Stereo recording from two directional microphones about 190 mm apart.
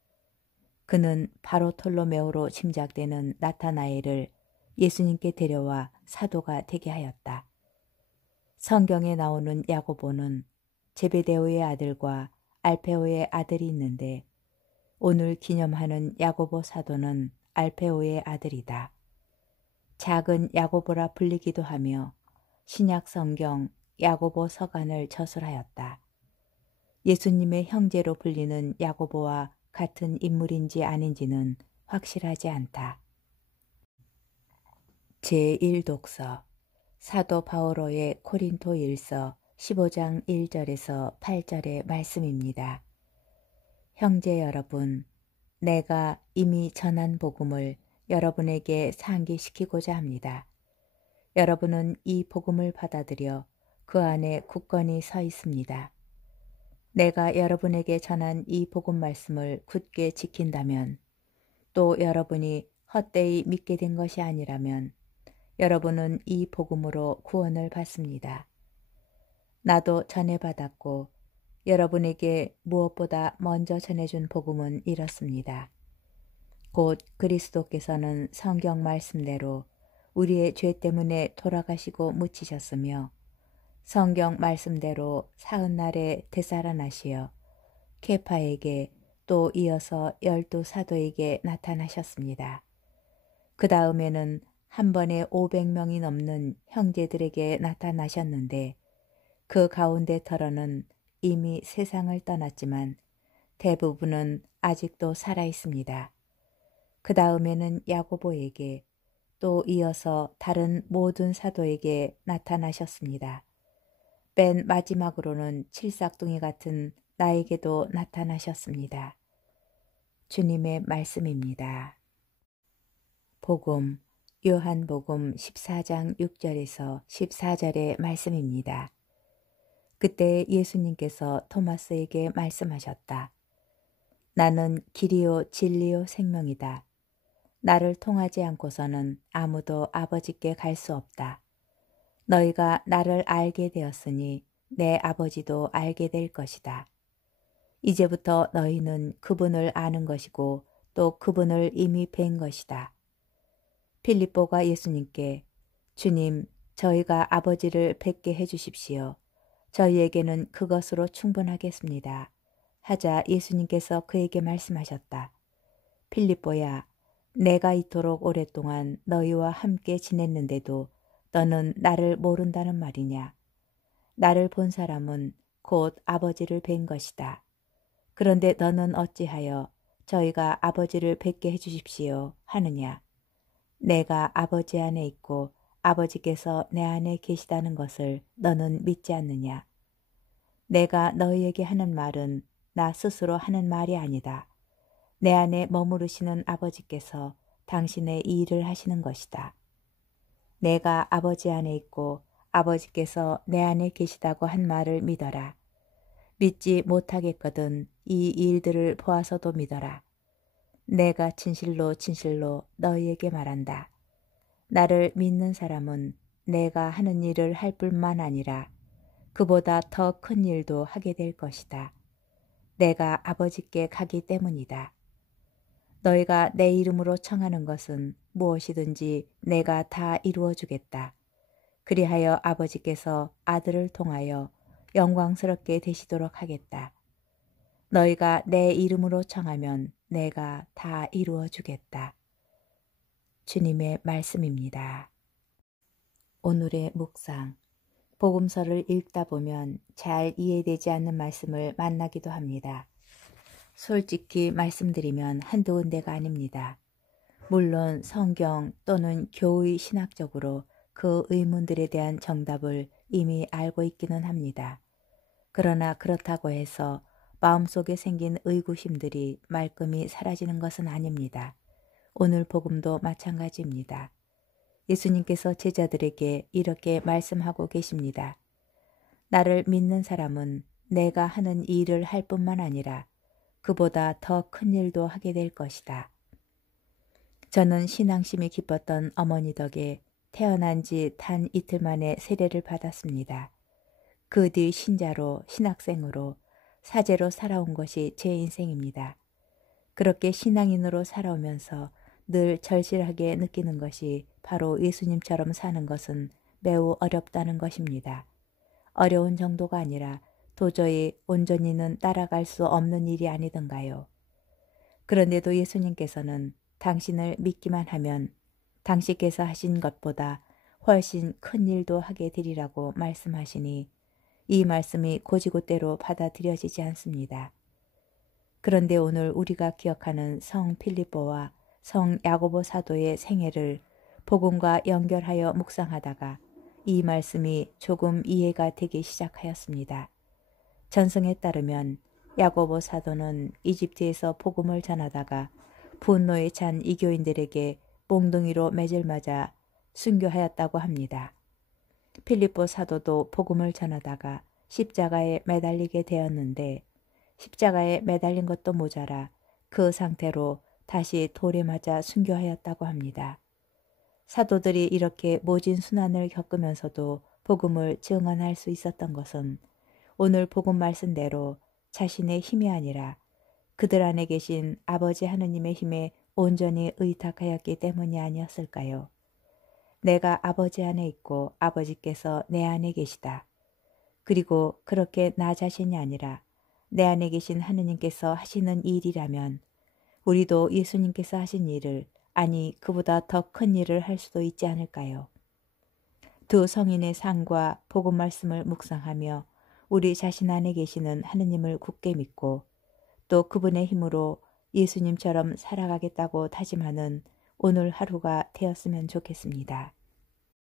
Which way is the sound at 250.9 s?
20° left (ahead or behind).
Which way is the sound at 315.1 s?
25° left (ahead or behind).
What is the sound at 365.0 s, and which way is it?
Speech, 25° left (ahead or behind).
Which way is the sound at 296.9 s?
30° left (ahead or behind).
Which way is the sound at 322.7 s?
40° left (ahead or behind).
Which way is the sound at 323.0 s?
25° left (ahead or behind).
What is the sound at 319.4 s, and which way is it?
Speech, 25° left (ahead or behind).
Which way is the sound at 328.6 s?
25° left (ahead or behind).